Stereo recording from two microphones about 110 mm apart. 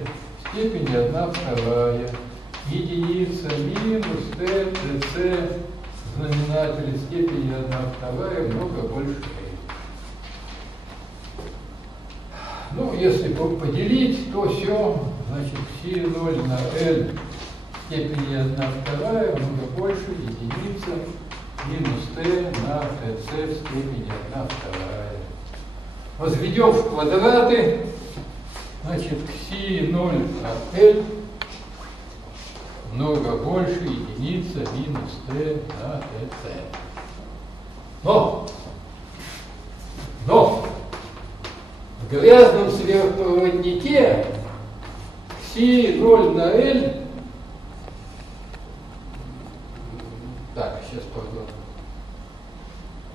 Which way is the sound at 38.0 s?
5° right (ahead or behind).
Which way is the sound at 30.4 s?
5° right (ahead or behind).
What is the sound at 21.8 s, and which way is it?
Speech, 10° right (ahead or behind).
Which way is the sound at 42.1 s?
Centre (ahead or behind).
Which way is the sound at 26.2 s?
15° right (ahead or behind).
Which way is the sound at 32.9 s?
5° right (ahead or behind).